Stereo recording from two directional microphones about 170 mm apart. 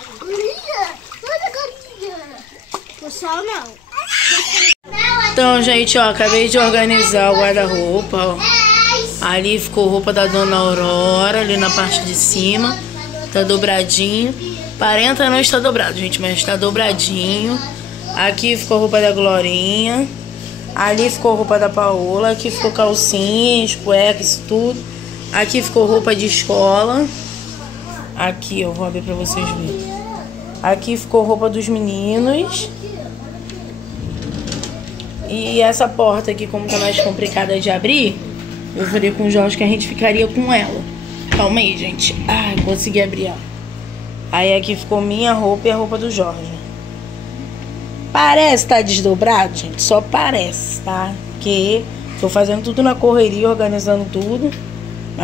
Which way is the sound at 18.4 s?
Centre (ahead or behind).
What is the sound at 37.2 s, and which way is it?
A woman's voice, centre (ahead or behind).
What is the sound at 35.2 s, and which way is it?
A woman's voice, 5° left (ahead or behind).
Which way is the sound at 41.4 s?
75° right (ahead or behind).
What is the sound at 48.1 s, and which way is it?
A woman's voice, centre (ahead or behind).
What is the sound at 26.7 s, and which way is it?
A woman's voice, centre (ahead or behind).